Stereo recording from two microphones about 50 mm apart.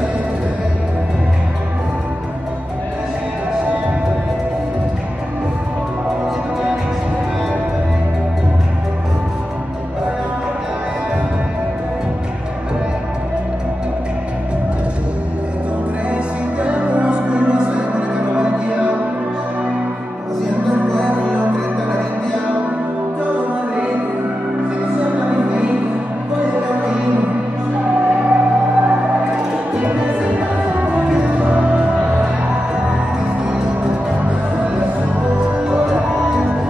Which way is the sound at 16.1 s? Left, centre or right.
Right.